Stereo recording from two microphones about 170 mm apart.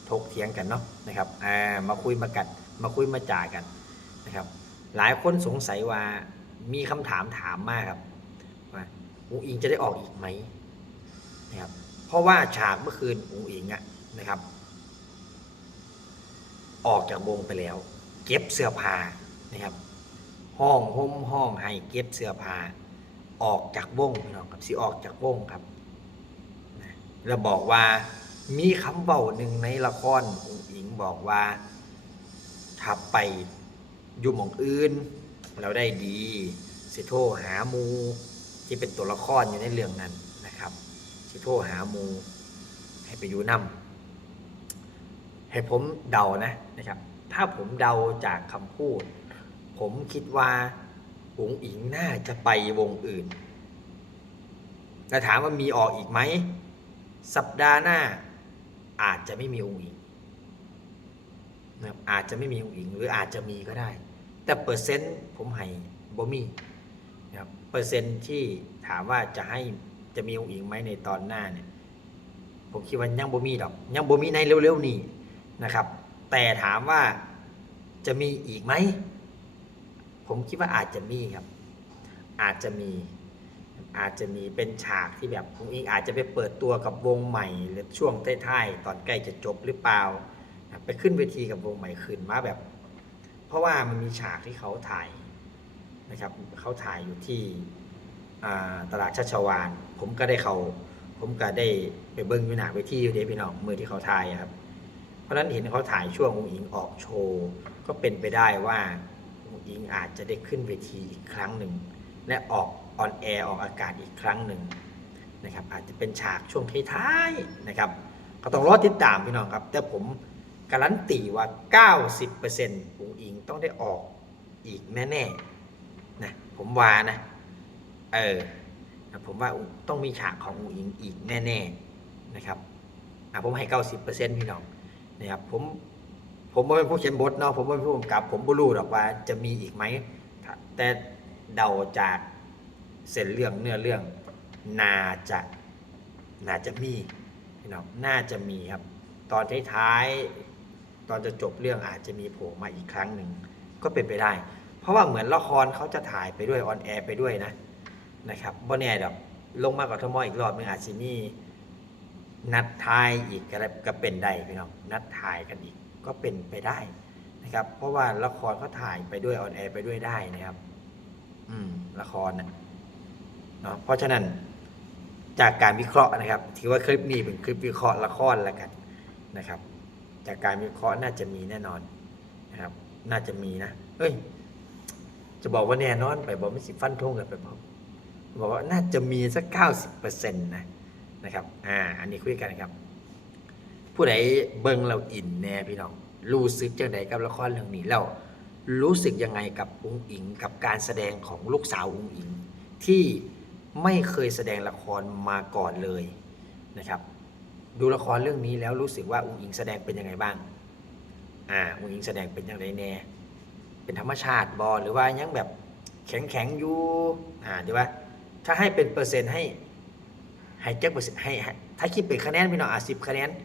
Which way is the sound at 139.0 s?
10° right (ahead or behind).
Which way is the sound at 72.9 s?
10° right (ahead or behind).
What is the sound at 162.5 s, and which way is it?
A man's voice, 10° right (ahead or behind).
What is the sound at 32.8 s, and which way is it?
A man's voice, 5° right (ahead or behind).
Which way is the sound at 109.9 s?
15° right (ahead or behind).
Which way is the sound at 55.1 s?
10° right (ahead or behind).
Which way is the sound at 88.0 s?
5° right (ahead or behind).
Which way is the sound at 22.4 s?
10° right (ahead or behind).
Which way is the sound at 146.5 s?
15° right (ahead or behind).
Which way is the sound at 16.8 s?
5° right (ahead or behind).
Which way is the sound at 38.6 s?
5° right (ahead or behind).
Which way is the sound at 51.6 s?
Centre (ahead or behind).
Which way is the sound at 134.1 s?
5° right (ahead or behind).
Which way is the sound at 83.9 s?
10° right (ahead or behind).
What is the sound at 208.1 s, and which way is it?
Speech, 10° right (ahead or behind).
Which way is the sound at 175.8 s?
20° right (ahead or behind).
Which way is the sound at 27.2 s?
5° right (ahead or behind).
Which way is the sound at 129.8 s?
10° right (ahead or behind).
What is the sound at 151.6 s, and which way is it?
A man's voice, 5° right (ahead or behind).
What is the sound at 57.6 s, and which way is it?
A man's voice, 10° right (ahead or behind).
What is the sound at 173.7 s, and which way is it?
A man's voice, 15° right (ahead or behind).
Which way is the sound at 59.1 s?
5° right (ahead or behind).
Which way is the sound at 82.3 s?
10° right (ahead or behind).